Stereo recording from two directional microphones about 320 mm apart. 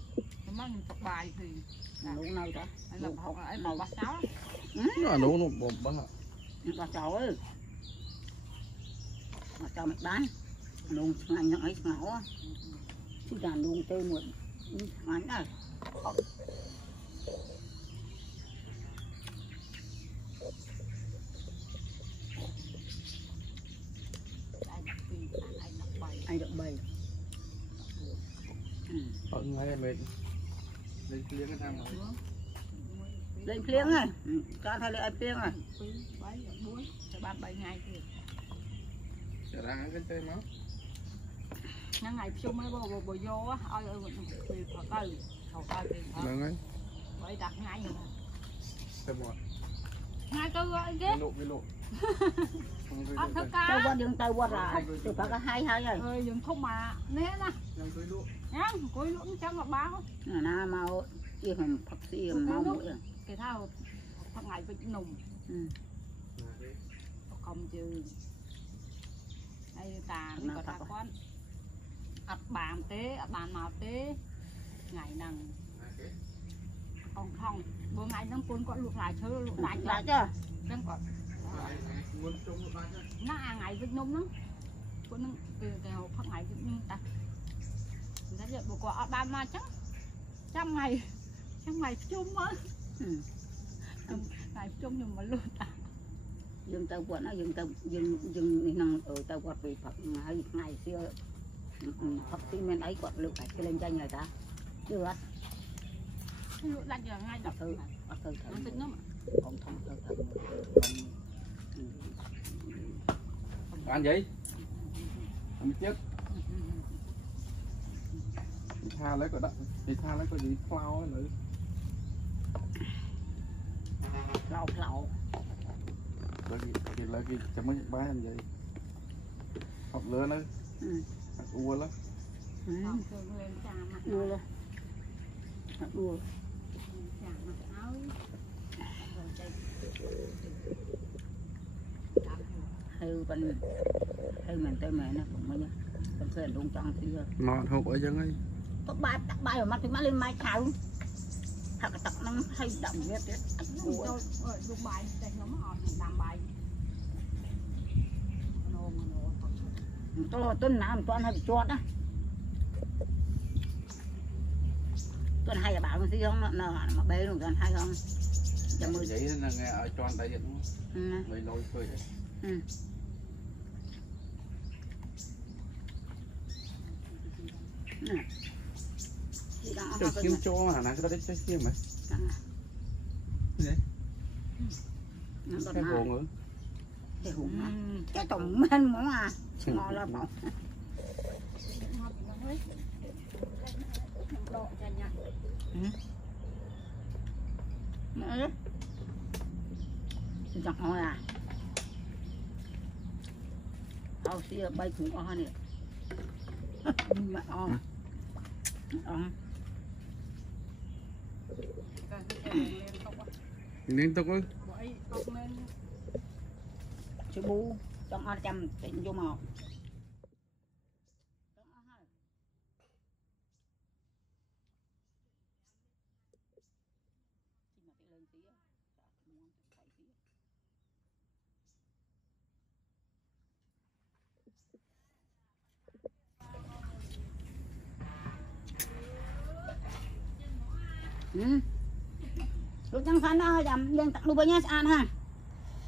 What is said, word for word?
Mang tập bài thì nấu nào đó là học lại màu bát cháo nó nấu nó bột bát bát cháo ấy mà cho mẹ bán nấu ngày nhậu ấy ngáo á chứ là nấu tê một ngắn này anh được bầy ở ngay mệt lên phiếng cái tham rồi lên phiếng này cho thay lại phiếng này ba bảy ngày thì sẽ ra cái tê máu ngày ngày chung mấy bò bò vô á ơi ơi mình thọ tay thọ tay thì vậy đặt ngay rồi xem rồi ngay tôi gọi cái lộ cái lộ ăn thức cá tôi qua đường tây qua ra từ phải có hai hai rồi ơi đừng không mà nè nè nhá coi lỗ trong mà báo nè màu kia hình thật gì màu mũi cái thao thằng ngày với nùng không chứ đây ta có ta con ập bàn té ập bàn màu té ngày nằng không không bữa ngày nó cuốn có luộc lại chơi luộc lại lại chứ chẳng có nó à ngày với nung lắm cuốn nó từ kèo phát ngày với nung ta người ta bữa qua ba mà chắc trăm ngày trăm ngày chung á ngày chung nhưng mà luôn ta dừng tàu quạt nó dừng tàu dừng dừng năng ở tàu quạt vì Phật hay ngày xưa Phật tiên men ấy quạt lựu phải cái lên tranh người ta chưa hết lựu đánh giờ ngay đập thử đập thử thử tính lắm còn thông thử thử ăn gì ăn chết đi tha lấy cái đó đi tha lấy cái gì phao nữa phao phao cái là cái chấm mấy bái ăn vậy học lớn đấy học ua lắm ua lắm học ua hay bên hay mình tới mẹ nó cũng mấy nhá con xe luôn tròn thì mọt hộp ở chân ấy có ba đặt ba ở mặt thì má lên mai tháo thật tập nó hay đậm hết đấy ua dùng bài để nó ngọt làm bài tôi tuần nào tuần hay bị chót á tuần hay là bảo cái gì không nó mà bé luôn tuần hay không chả mười vậy là nghe ở tròn đại diện đúng không lôi phơi vậy ừ. Được kiếm cho mà nó cái đó đấy kiếm mà cái hồn nữa cái hồn cái tổng men món à ngon lắm không nữa chặt thôi à tao xia bay cũng o nè mà o liên tục ơi chú bu trong hai trăm tiền vô màu ừ. Lúc chẳng phải nó dầm lên tặng đu bây nha ăn ha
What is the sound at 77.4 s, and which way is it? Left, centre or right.
Speech, centre.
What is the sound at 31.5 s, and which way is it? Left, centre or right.
Speech, left.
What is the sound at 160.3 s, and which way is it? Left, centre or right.
Speech, centre.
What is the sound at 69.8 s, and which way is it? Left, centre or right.
Speech, centre.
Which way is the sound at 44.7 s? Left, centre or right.
Centre.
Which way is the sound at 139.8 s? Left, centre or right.
Centre.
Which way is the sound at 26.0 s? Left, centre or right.
Centre.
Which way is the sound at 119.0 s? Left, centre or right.
Centre.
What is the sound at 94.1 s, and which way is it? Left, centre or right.
Speech, centre.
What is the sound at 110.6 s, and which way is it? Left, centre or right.
Speech, centre.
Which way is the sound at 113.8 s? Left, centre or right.
Left.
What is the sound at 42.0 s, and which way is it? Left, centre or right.
Speech, centre.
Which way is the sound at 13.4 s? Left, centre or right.
Centre.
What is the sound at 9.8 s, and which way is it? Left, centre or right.
Speech, centre.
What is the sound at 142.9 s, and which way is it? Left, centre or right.
Speech, centre.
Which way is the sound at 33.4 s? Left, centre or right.
Centre.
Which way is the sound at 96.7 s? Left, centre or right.
Centre.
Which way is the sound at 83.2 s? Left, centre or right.
Centre.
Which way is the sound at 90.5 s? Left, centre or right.
Centre.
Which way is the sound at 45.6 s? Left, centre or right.
Centre.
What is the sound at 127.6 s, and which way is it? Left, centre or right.
Speech, centre.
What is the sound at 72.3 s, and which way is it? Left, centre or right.
Speech, centre.